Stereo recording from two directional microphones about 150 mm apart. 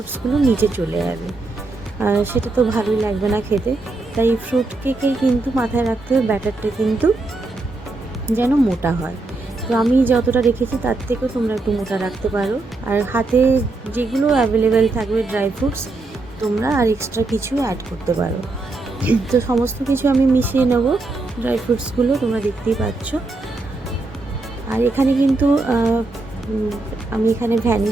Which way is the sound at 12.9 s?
15° right (ahead or behind).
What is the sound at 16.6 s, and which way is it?
Speech, 20° right (ahead or behind).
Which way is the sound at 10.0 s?
10° right (ahead or behind).